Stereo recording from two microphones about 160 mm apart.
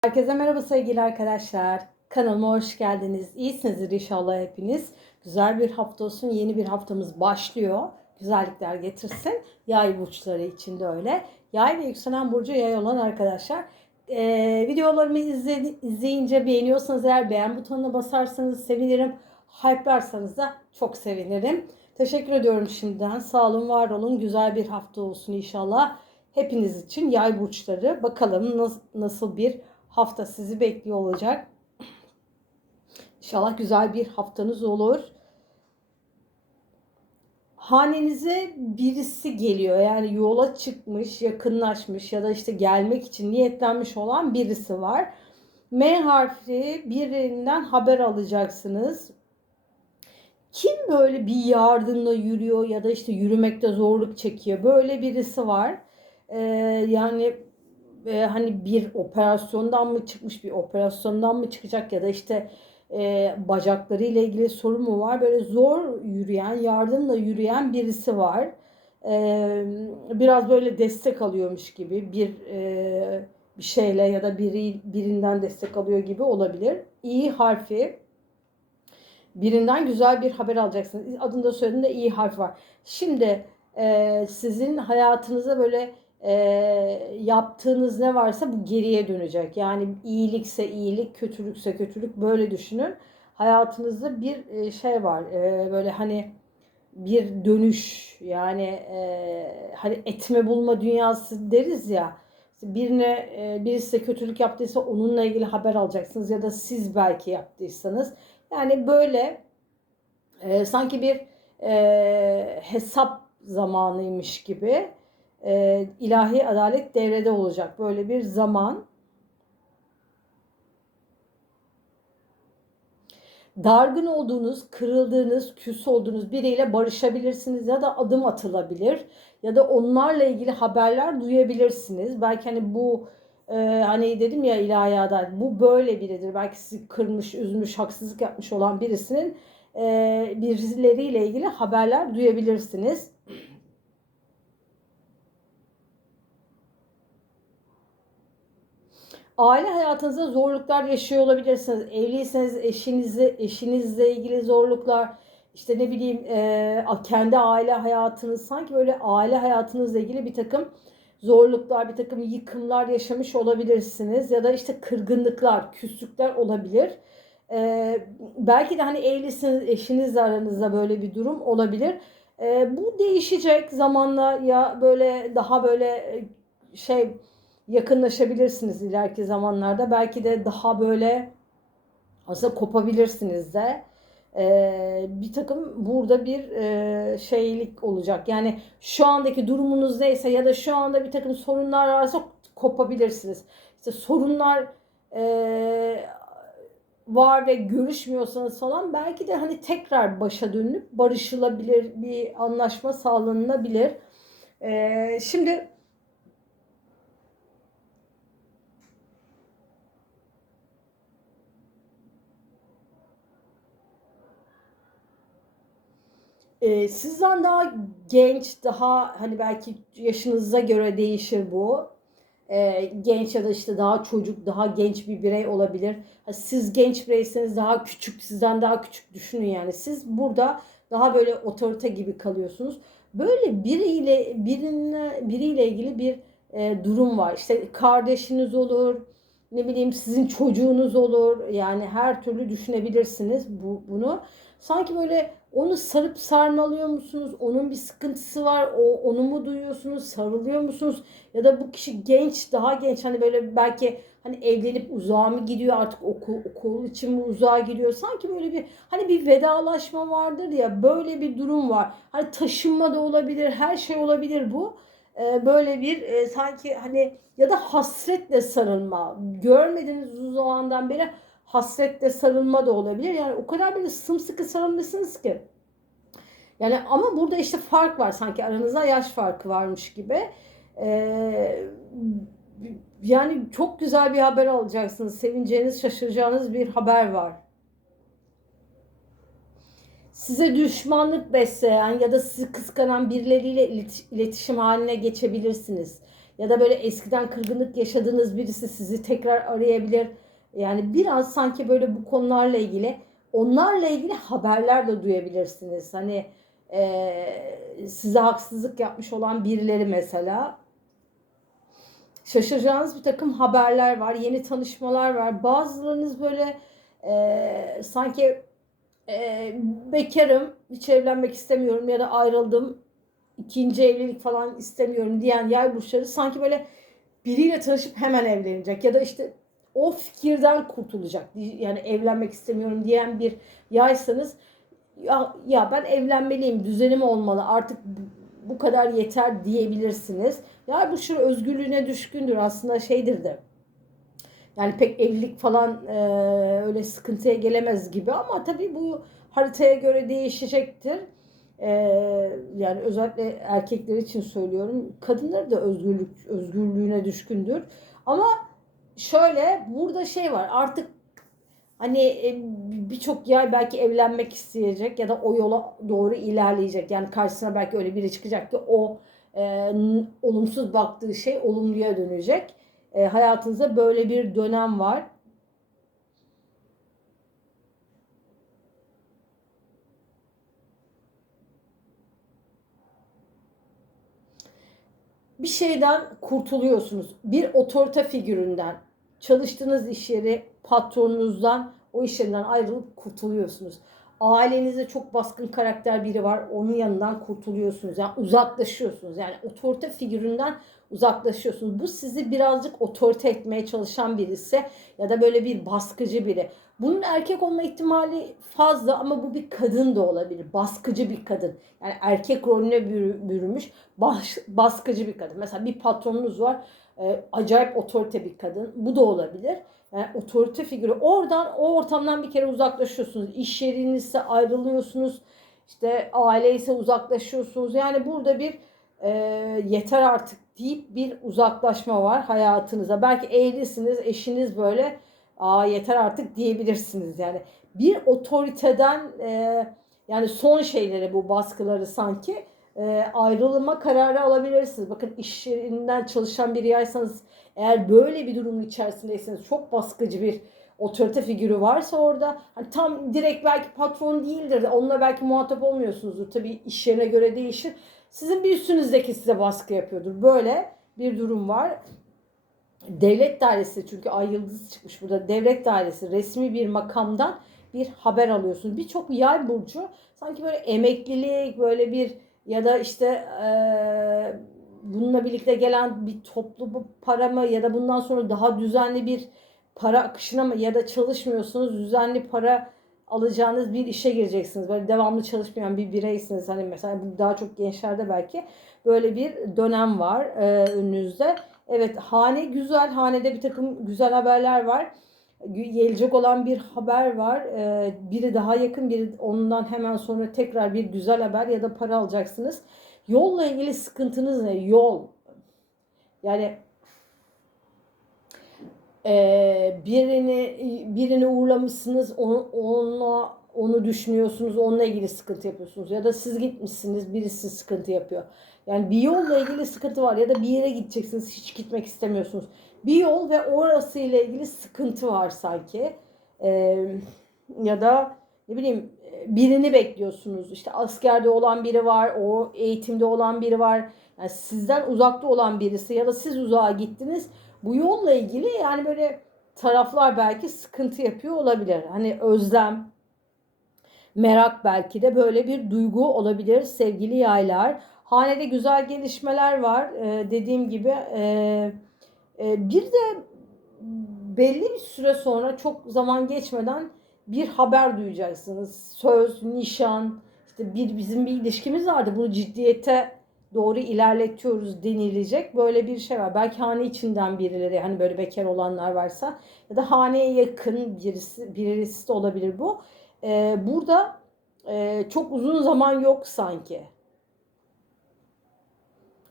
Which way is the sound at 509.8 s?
40° right (ahead or behind).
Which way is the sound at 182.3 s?
35° right (ahead or behind).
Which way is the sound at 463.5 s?
40° right (ahead or behind).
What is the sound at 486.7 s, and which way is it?
A woman's voice, 35° right (ahead or behind).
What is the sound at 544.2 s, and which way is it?
Speech, 35° right (ahead or behind).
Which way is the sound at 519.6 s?
40° right (ahead or behind).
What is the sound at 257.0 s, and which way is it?
A woman's voice, 45° right (ahead or behind).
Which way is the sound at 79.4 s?
35° right (ahead or behind).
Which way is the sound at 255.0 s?
45° right (ahead or behind).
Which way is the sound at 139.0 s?
35° right (ahead or behind).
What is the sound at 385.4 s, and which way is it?
A woman's voice, 40° right (ahead or behind).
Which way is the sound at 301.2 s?
40° right (ahead or behind).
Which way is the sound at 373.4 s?
35° right (ahead or behind).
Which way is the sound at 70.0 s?
40° right (ahead or behind).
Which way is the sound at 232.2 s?
45° right (ahead or behind).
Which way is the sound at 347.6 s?
40° right (ahead or behind).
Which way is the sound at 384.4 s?
40° right (ahead or behind).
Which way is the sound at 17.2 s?
45° right (ahead or behind).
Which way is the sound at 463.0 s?
40° right (ahead or behind).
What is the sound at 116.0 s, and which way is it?
A woman's voice, 35° right (ahead or behind).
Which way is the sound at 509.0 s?
40° right (ahead or behind).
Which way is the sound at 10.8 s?
35° right (ahead or behind).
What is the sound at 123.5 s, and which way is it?
A woman's voice, 35° right (ahead or behind).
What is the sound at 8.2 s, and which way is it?
A woman's voice, 40° right (ahead or behind).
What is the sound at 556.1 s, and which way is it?
A woman's voice, 40° right (ahead or behind).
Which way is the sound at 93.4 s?
60° right (ahead or behind).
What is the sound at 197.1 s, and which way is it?
A woman's voice, 45° right (ahead or behind).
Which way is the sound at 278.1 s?
40° right (ahead or behind).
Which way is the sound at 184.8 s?
40° right (ahead or behind).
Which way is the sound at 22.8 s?
40° right (ahead or behind).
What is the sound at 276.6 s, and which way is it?
A woman's voice, 40° right (ahead or behind).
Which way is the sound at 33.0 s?
35° right (ahead or behind).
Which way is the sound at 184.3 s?
40° right (ahead or behind).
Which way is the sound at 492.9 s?
35° right (ahead or behind).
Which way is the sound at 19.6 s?
40° right (ahead or behind).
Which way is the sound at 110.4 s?
40° right (ahead or behind).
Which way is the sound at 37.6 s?
40° right (ahead or behind).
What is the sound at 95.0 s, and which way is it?
A woman's voice, 40° right (ahead or behind).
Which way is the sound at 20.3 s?
40° right (ahead or behind).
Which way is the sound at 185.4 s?
35° right (ahead or behind).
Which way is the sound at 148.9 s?
35° right (ahead or behind).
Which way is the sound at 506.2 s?
40° right (ahead or behind).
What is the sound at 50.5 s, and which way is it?
Speech, 35° right (ahead or behind).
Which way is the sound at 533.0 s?
30° right (ahead or behind).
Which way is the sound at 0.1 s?
35° right (ahead or behind).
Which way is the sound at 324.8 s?
45° right (ahead or behind).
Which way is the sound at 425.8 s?
30° right (ahead or behind).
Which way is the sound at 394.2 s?
45° right (ahead or behind).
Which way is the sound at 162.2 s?
40° right (ahead or behind).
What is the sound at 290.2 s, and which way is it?
A woman's voice, 35° right (ahead or behind).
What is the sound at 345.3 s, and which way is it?
A woman's voice, 35° right (ahead or behind).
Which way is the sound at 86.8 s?
35° right (ahead or behind).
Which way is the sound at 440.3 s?
40° right (ahead or behind).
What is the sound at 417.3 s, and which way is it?
A woman's voice, 45° right (ahead or behind).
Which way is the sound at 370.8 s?
50° right (ahead or behind).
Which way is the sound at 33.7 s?
35° right (ahead or behind).